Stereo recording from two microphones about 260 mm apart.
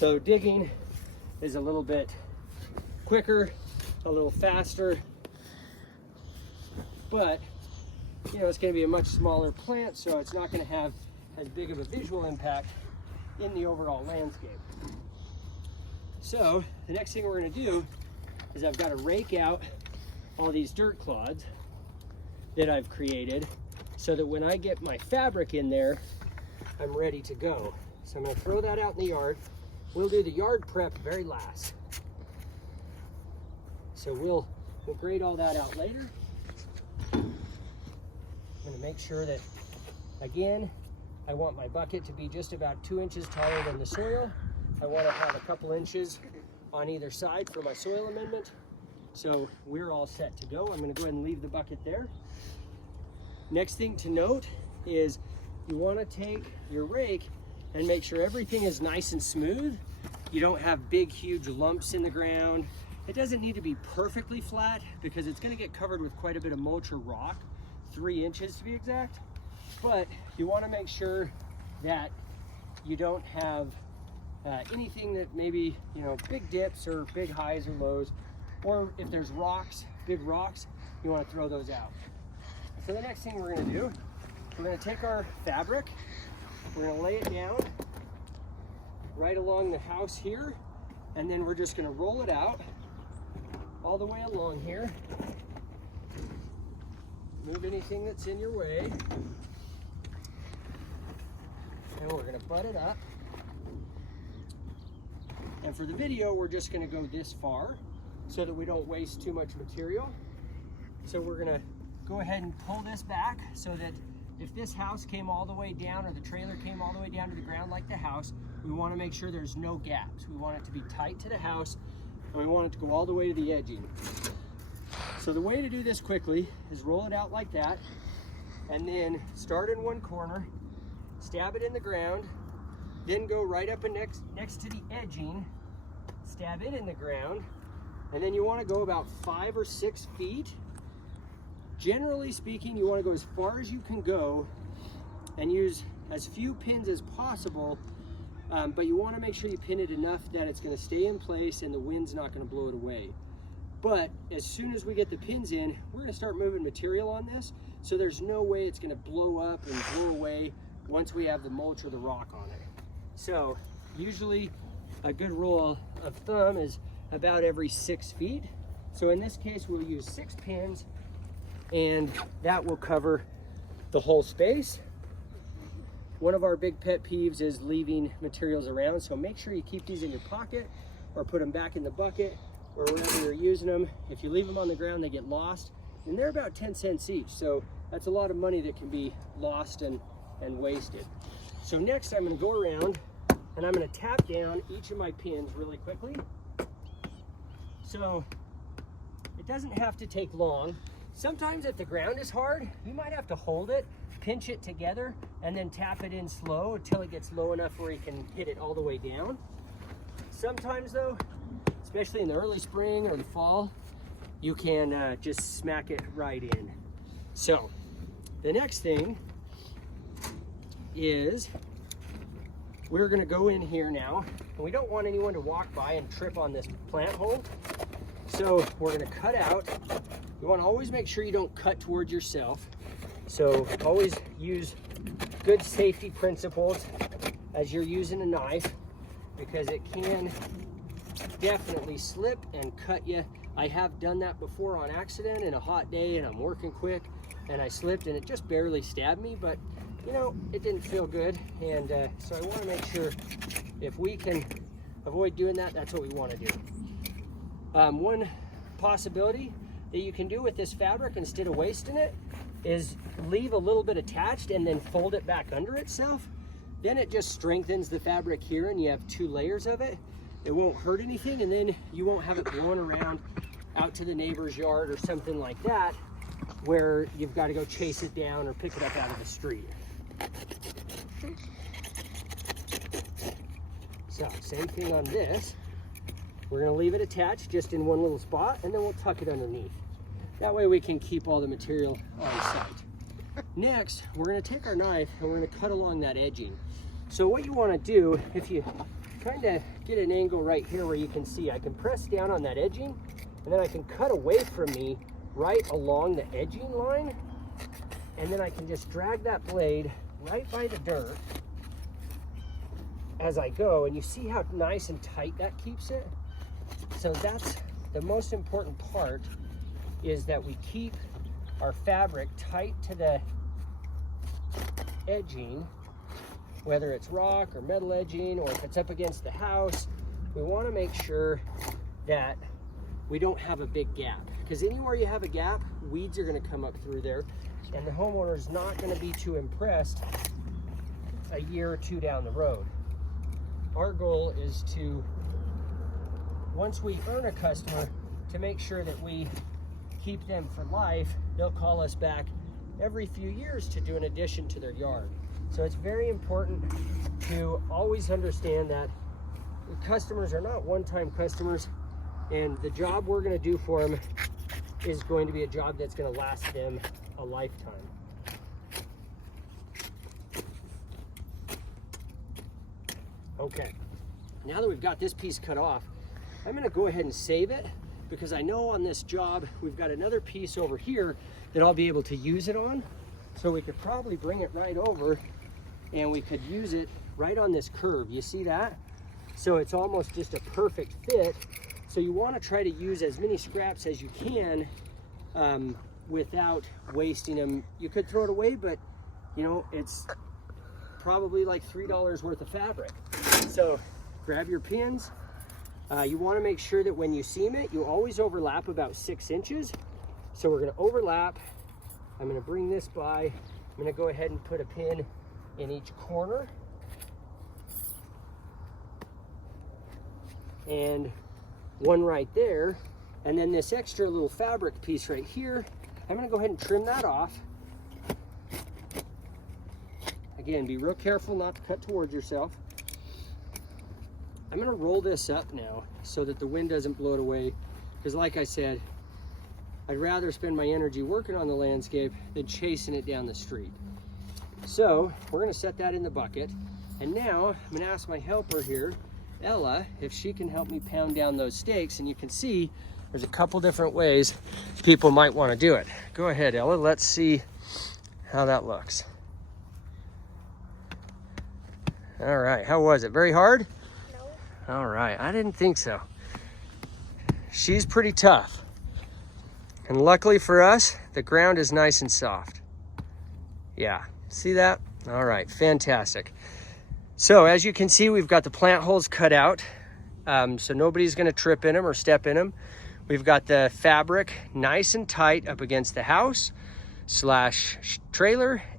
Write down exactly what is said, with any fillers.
So digging is a little bit quicker, a little faster, but you know, it's going to be a much smaller plant, so it's not going to have as big of a visual impact in the overall landscape. So the next thing we're going to do is I've got to rake out all these dirt clods that I've created so that when I get my fabric in there, I'm ready to go. So I'm going to throw that out in the yard. We'll do the yard prep very last. So we'll, we'll grade all that out later. I'm going to make sure that, again, I want my bucket to be just about two inches taller than the soil. I want to have a couple inches on either side for my soil amendment. So we're all set to go. I'm going to go ahead and leave the bucket there. Next thing to note is you want to take your rake and make sure everything is nice and smooth. You don't have big, huge lumps in the ground. It doesn't need to be perfectly flat because it's going to get covered with quite a bit of mulch or rock, three inches to be exact. But you want to make sure that you don't have uh, anything that maybe, you know, big dips or big highs or lows, or if there's rocks, big rocks, you want to throw those out. So the next thing we're going to do, we're going to take our fabric, we're going to lay it down right along the house here, and then we're just going to roll it out all the way along here. Move anything that's in your way. And we're going to butt it up. And for the video, we're just going to go this far so that we don't waste too much material. So we're going to go ahead and pull this back so that if this house came all the way down or the trailer came all the way down to the ground like the house, we want to make sure there's no gaps. We want it to be tight to the house, and we want it to go all the way to the edging. So the way to do this quickly is roll it out like that, and then start in one corner, stab it in the ground, then go right up and next, next to the edging, stab it in the ground, and then you want to go about five or six feet. Generally speaking, you want to go as far as you can go and use as few pins as possible, um, but you want to make sure you pin it enough that it's going to stay in place and the wind's not going to blow it away. But as soon as we get the pins in, we're going to start moving material on this, so there's no way it's going to blow up and blow away once we have the mulch or the rock on it. So usually a good rule of thumb is about every six feet. So in this case, we'll use six pins, and that will cover the whole space. One of our big pet peeves is leaving materials around, so make sure you keep these in your pocket or put them back in the bucket or wherever you're using them. If you leave them on the ground, they get lost, and they're about ten cents each, so that's a lot of money that can be lost and, and wasted. So next I'm going to go around and I'm going to tap down each of my pins really quickly. So it doesn't have to take long. Sometimes if the ground is hard, you might have to hold it, pinch it together, and then tap it in slow until it gets low enough where you can hit it all the way down. Sometimes though, especially in the early spring or the fall, you can uh, just smack it right in. So the next thing is we're going to go in here now, and we don't want anyone to walk by and trip on this plant hole. So we're going to cut out. You want to always make sure you don't cut towards yourself. So always use good safety principles as you're using a knife, because it can definitely slip and cut you. I have done that before on accident in a hot day, and I'm working quick and I slipped and it just barely stabbed me, but you know, it didn't feel good. And uh, so I want to make sure if we can avoid doing that. That's what we want to do. Um, one possibility that you can do with this fabric instead of wasting it is leave a little bit attached and then fold it back under itself. Then it just strengthens the fabric here and you have two layers of it. It won't hurt anything, and then you won't have it blowing around out to the neighbor's yard or something like that where you've got to go chase it down or pick it up out of the street. So same thing on this. We're going to leave it attached just in one little spot, and then we'll tuck it underneath. That way we can keep all the material on site. Next, we're going to take our knife and we're going to cut along that edging. So what you want to do, if you kind of get an angle right here where you can see, I can press down on that edging, and then I can cut away from me right along the edging line, and then I can just drag that blade right by the dirt as I go, and you see how nice and tight that keeps it? So that's the most important part, is that we keep our fabric tight to the edging, whether it's rock or metal edging, or if it's up against the house. We want to make sure that we don't have a big gap, because anywhere you have a gap, weeds are going to come up through there, and the homeowner is not going to be too impressed a year or two down the road. Our goal is to, once we earn a customer, to make sure that we keep them for life. They'll call us back every few years to do an addition to their yard. So it's very important to always understand that customers are not one-time customers, and the job we're going to do for them is going to be a job that's going to last them a lifetime. Okay, now that we've got this piece cut off, I'm going to go ahead and save it, because I know on this job we've got another piece over here that I'll be able to use it on. So we could probably bring it right over and we could use it right on this curve. You see that? So it's almost just a perfect fit. So you want to try to use as many scraps as you can um, without wasting them. You could throw it away, but you know, it's probably like three dollars worth of fabric. So grab your pins. Uh, you want to make sure that when you seam it, you always overlap about six inches. So we're going to overlap. I'm going to bring this by. I'm going to go ahead and put a pin in each corner. And one right there. And then this extra little fabric piece right here, I'm going to go ahead and trim that off. Again, be real careful not to cut towards yourself. I'm going to roll this up now so that the wind doesn't blow it away, because like I said, I'd rather spend my energy working on the landscape than chasing it down the street. So we're going to set that in the bucket, and now I'm going to ask my helper here, Ella, if she can help me pound down those stakes. And you can see there's a couple different ways people might want to do it. Go ahead, Ella, let's see how that looks. All right, how was it? Very hard? All right, I didn't think so. She's pretty tough. And luckily for us, the ground is nice and soft. Yeah, see that? All right, fantastic. So as you can see, we've got the plant holes cut out, um, so nobody's gonna trip in them or step in them. We've got the fabric nice and tight up against the house slash trailer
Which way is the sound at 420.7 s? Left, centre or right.
Left.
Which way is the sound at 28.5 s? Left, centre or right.
Left.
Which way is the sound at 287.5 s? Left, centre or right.
Left.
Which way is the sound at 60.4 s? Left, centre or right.
Left.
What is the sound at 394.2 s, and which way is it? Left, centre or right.
Speech, left.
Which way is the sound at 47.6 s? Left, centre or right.
Left.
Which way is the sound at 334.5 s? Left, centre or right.
Centre.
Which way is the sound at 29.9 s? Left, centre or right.
Centre.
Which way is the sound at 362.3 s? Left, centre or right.
Left.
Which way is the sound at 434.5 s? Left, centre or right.
Left.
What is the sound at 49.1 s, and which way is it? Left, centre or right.
Speech, left.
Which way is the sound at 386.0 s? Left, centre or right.
Left.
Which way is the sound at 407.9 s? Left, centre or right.
Left.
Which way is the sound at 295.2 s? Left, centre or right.
Left.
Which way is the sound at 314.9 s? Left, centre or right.
Left.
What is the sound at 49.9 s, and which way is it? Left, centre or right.
Speech, left.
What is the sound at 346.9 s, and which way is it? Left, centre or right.
Speech, left.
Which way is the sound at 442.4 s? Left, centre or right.
Left.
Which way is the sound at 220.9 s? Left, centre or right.
Left.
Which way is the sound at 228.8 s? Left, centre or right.
Left.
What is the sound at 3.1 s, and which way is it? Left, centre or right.
Speech, left.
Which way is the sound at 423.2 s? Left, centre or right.
Left.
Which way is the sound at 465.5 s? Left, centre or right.
Centre.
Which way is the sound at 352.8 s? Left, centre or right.
Left.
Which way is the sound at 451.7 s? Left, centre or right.
Left.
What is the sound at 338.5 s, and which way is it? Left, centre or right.
Speech, left.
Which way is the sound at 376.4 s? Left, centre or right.
Left.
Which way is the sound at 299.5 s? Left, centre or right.
Left.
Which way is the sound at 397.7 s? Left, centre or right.
Centre.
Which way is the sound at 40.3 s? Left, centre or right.
Left.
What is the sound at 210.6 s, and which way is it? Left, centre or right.
Speech, centre.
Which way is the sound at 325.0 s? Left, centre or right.
Left.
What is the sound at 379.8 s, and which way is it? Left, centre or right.
Speech, left.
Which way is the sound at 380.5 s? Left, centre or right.
Left.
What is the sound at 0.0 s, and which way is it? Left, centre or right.
Speech, left.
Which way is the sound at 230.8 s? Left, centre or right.
Centre.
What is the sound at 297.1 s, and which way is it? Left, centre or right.
Speech, left.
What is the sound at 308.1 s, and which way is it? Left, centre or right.
Speech, centre.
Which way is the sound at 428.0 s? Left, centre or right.
Centre.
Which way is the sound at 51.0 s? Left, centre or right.
Left.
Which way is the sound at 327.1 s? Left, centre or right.
Left.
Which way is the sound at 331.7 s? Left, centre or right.
Left.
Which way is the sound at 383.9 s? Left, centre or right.
Left.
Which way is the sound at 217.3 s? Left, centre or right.
Left.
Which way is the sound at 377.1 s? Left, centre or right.
Centre.